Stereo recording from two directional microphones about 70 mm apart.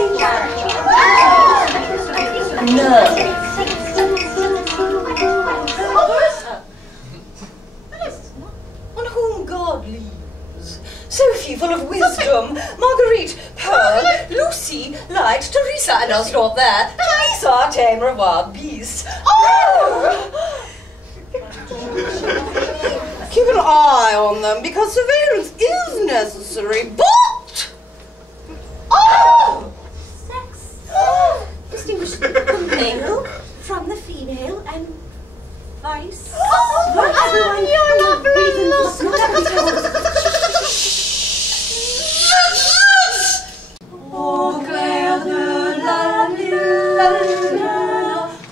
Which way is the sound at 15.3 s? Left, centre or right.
Centre.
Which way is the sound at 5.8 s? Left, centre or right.
Centre.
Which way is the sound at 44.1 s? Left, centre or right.
Centre.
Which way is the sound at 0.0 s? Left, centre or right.
Centre.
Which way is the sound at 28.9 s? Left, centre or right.
Centre.